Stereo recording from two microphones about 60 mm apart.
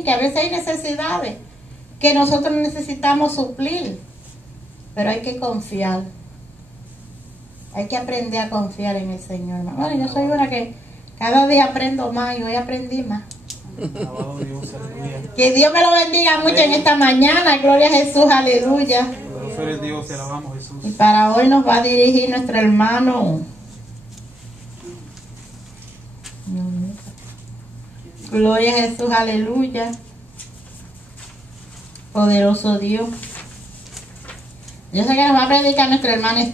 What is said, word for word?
Que a veces hay necesidades que nosotros necesitamos suplir, pero hay que confiar. Hay que aprender a confiar en el Señor. Bueno, yo soy una que cada día aprendo más y hoy aprendí más. Que Dios me lo bendiga mucho en esta mañana. Gloria a Jesús, aleluya. Dios, te alabamos, Jesús. Y para hoy nos va a dirigir nuestro hermano. Gloria a Jesús, aleluya. Poderoso Dios. Yo sé que nos va a predicar nuestro hermano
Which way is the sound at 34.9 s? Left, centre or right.
Left.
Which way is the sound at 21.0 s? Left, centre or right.
Left.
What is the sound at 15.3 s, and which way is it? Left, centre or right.
A woman's voice, left.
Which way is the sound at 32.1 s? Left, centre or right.
Left.